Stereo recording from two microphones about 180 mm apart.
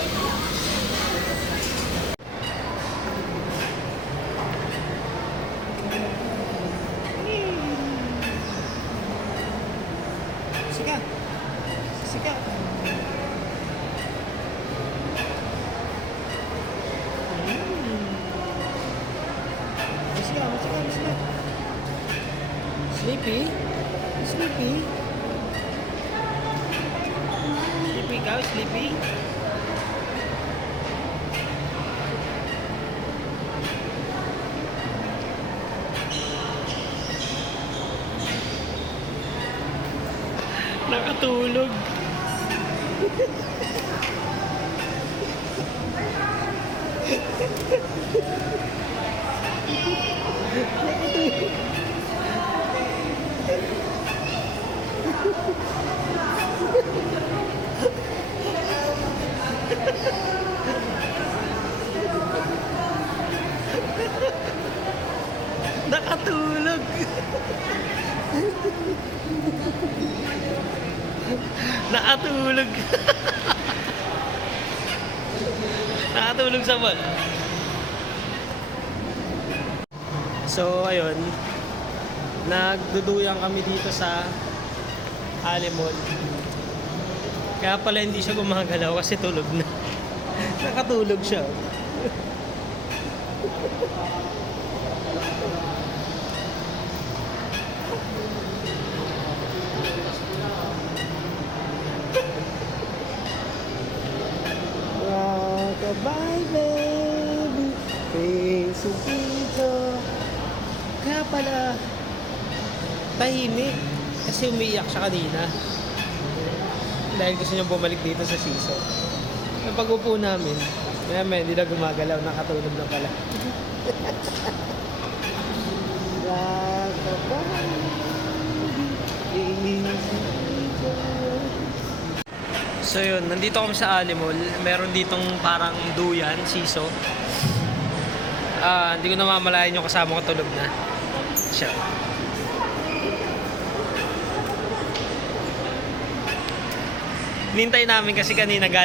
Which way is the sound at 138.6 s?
20° left (ahead or behind).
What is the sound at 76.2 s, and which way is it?
Speech, 10° left (ahead or behind).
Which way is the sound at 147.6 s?
15° left (ahead or behind).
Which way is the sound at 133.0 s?
10° left (ahead or behind).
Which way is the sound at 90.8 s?
Centre (ahead or behind).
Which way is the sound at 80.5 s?
10° right (ahead or behind).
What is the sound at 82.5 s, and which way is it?
Speech, 10° right (ahead or behind).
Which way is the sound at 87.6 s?
10° right (ahead or behind).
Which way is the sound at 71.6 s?
10° left (ahead or behind).